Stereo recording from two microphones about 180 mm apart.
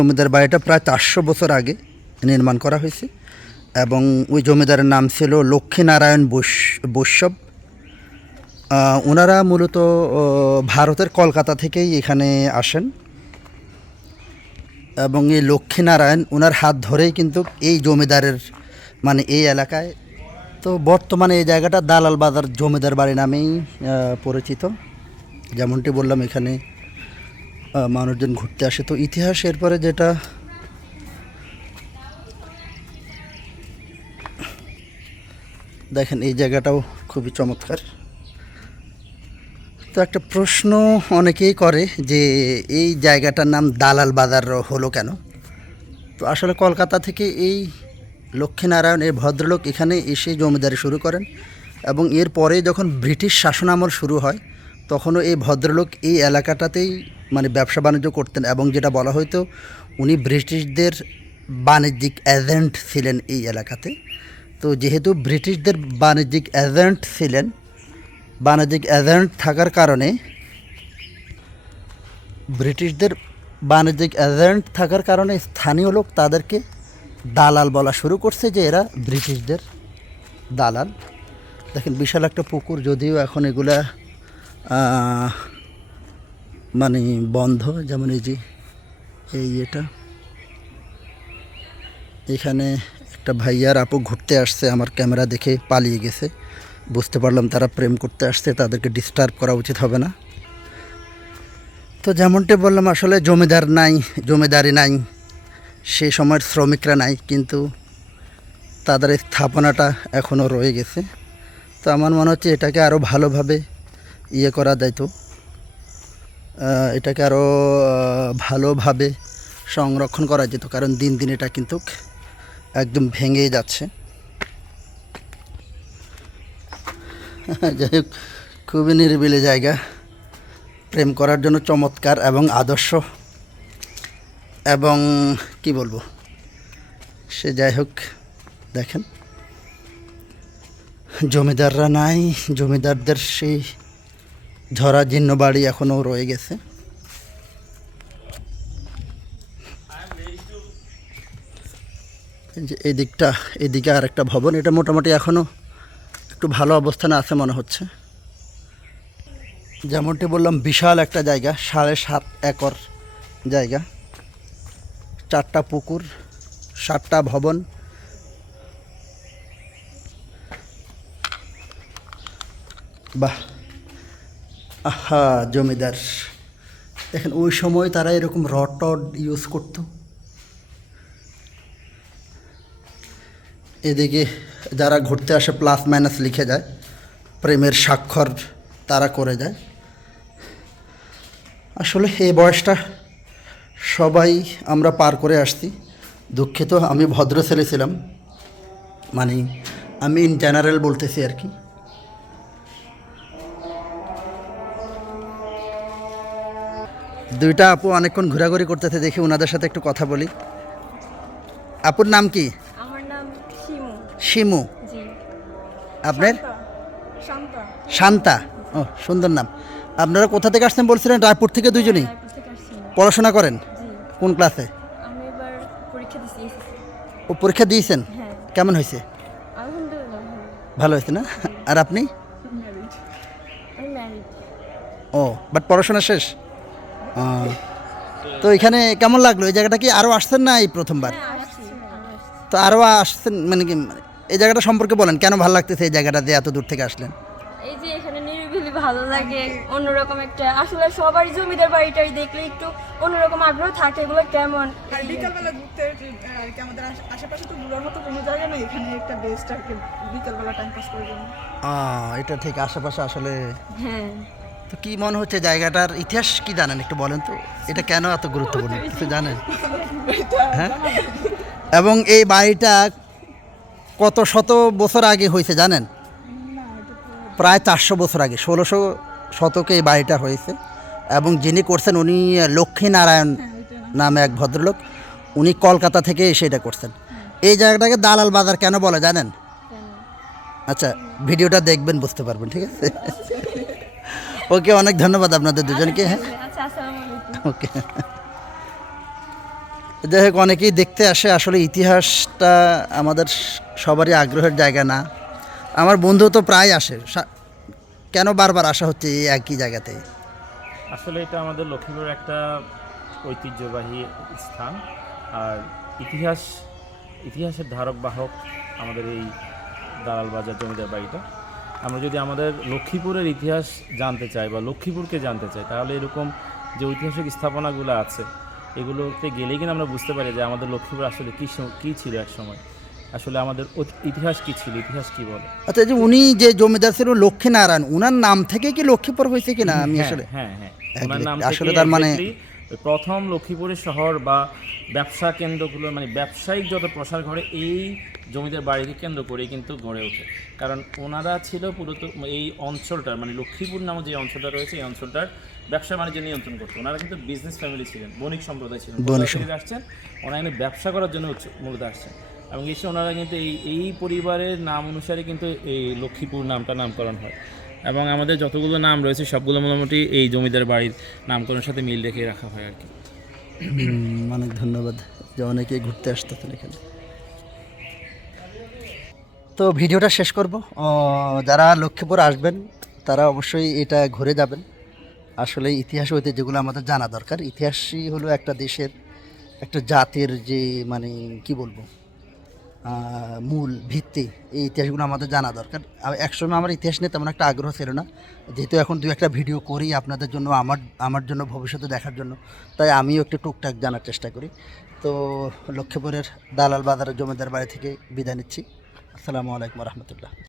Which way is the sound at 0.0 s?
10° right (ahead or behind).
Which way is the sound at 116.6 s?
5° right (ahead or behind).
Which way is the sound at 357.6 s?
20° right (ahead or behind).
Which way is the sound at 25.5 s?
Centre (ahead or behind).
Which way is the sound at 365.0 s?
20° right (ahead or behind).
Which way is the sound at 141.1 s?
5° right (ahead or behind).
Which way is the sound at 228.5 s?
5° right (ahead or behind).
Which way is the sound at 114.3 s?
5° right (ahead or behind).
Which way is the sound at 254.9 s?
45° right (ahead or behind).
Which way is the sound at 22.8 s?
5° left (ahead or behind).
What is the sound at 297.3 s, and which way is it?
Speech, centre (ahead or behind).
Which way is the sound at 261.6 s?
5° right (ahead or behind).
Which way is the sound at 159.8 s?
5° left (ahead or behind).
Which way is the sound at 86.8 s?
10° right (ahead or behind).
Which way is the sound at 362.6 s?
15° right (ahead or behind).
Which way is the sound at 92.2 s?
Centre (ahead or behind).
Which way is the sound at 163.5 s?
Centre (ahead or behind).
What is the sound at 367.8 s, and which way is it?
A man's voice, 75° right (ahead or behind).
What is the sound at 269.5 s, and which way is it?
Speech, 40° right (ahead or behind).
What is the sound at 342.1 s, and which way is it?
A man's voice, 5° right (ahead or behind).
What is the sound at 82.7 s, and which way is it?
A man's voice, 5° right (ahead or behind).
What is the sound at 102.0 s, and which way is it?
Speech, 5° right (ahead or behind).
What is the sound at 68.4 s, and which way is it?
Speech, 5° right (ahead or behind).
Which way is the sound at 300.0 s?
Centre (ahead or behind).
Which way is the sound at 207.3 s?
5° right (ahead or behind).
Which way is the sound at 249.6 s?
10° right (ahead or behind).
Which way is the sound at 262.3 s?
15° right (ahead or behind).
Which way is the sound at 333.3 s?
15° right (ahead or behind).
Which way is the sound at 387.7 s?
5° left (ahead or behind).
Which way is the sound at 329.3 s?
15° right (ahead or behind).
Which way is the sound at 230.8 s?
5° right (ahead or behind).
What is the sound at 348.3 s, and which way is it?
A man's voice, 25° right (ahead or behind).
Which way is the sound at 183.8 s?
Centre (ahead or behind).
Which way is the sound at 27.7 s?
Centre (ahead or behind).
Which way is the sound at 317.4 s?
15° right (ahead or behind).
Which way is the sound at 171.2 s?
20° right (ahead or behind).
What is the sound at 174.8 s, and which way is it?
A man's voice, centre (ahead or behind).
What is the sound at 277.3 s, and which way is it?
A man's voice, 10° right (ahead or behind).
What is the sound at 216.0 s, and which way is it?
A man's voice, centre (ahead or behind).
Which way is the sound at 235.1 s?
5° right (ahead or behind).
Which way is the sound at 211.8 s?
5° right (ahead or behind).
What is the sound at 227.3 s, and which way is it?
A man's voice, centre (ahead or behind).